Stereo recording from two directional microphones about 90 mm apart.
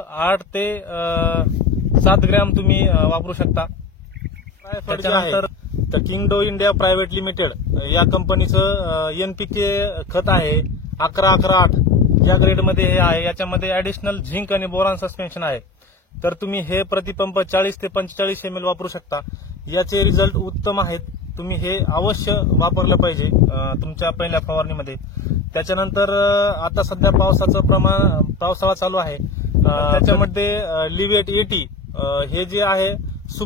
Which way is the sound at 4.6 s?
35° left (ahead or behind).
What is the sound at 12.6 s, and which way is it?
Speech, 25° left (ahead or behind).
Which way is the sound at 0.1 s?
20° left (ahead or behind).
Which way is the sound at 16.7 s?
25° left (ahead or behind).